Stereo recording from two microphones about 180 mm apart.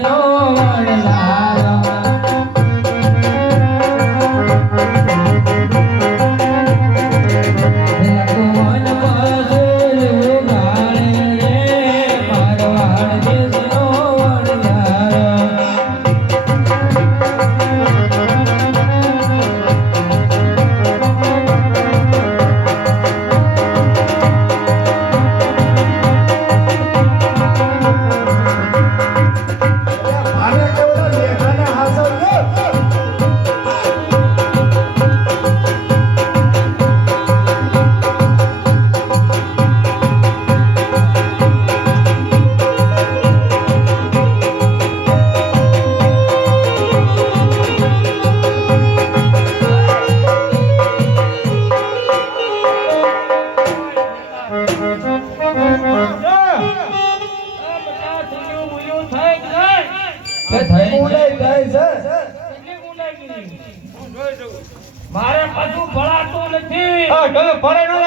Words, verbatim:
મારે કશું ભળાતું નથી.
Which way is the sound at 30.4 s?
25° left (ahead or behind).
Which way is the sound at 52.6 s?
35° left (ahead or behind).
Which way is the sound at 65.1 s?
35° left (ahead or behind).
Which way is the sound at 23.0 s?
35° left (ahead or behind).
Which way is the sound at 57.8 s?
35° left (ahead or behind).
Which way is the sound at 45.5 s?
35° left (ahead or behind).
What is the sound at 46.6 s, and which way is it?
Music, 25° left (ahead or behind).